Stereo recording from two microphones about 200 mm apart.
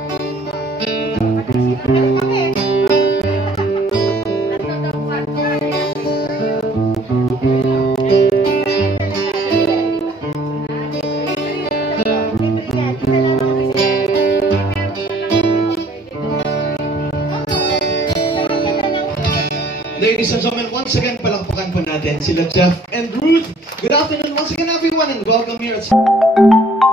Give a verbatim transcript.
Ladies and gentlemen, once again, palakpakan po natin sila Jeff and Ruth. Good afternoon once again, everyone, and welcome here at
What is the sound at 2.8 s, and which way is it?
Music, 55° left (ahead or behind).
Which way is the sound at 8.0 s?
50° left (ahead or behind).